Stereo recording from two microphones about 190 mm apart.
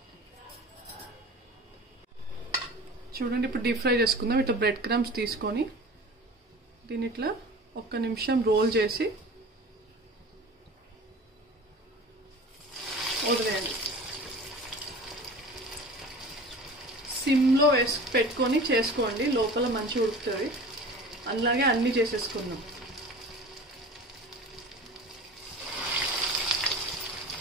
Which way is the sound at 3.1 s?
55° right (ahead or behind).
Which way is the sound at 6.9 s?
60° right (ahead or behind).